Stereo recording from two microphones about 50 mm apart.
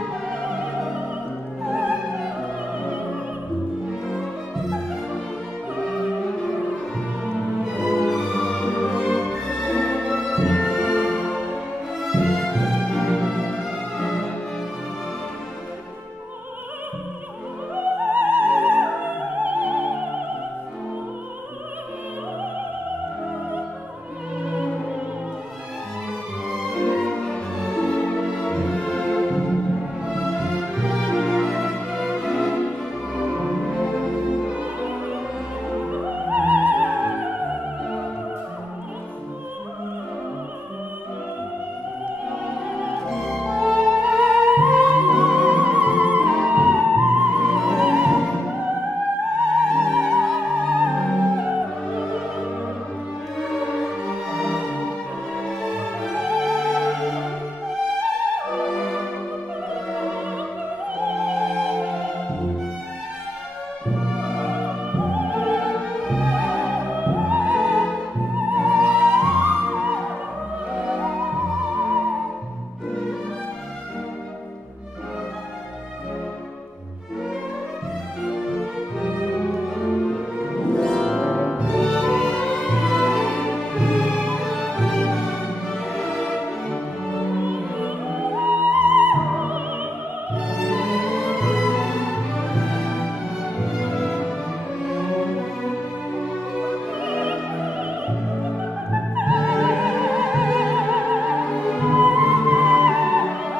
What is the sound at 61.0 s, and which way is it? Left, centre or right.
Opera, right.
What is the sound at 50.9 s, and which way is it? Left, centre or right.
Music, centre.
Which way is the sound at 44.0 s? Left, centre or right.
Right.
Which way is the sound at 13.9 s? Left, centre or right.
Centre.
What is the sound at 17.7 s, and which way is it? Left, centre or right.
Music, right.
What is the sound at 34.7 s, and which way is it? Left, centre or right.
Music, right.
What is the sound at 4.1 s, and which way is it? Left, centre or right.
Music, centre.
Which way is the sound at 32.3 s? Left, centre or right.
Centre.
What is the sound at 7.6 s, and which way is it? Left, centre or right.
Music, centre.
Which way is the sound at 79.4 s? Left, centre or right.
Centre.